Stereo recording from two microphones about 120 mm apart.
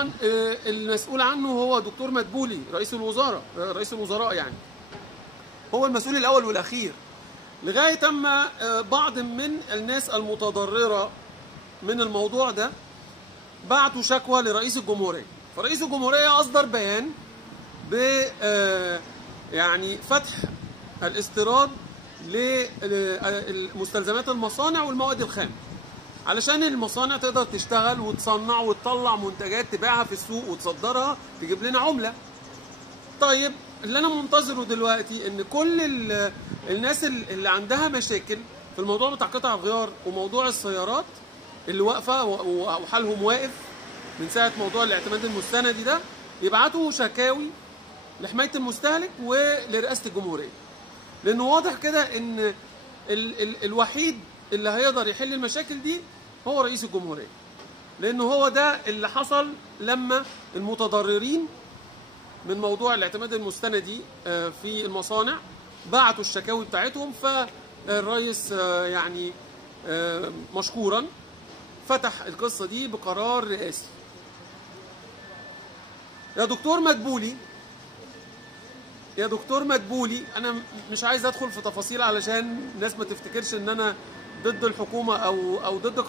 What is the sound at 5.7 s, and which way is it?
Speech, 30° right (ahead or behind).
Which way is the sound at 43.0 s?
35° right (ahead or behind).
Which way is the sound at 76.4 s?
35° right (ahead or behind).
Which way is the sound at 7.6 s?
40° right (ahead or behind).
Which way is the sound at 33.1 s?
40° right (ahead or behind).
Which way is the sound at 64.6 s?
35° right (ahead or behind).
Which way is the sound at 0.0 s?
35° right (ahead or behind).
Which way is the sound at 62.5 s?
30° right (ahead or behind).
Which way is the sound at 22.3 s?
35° right (ahead or behind).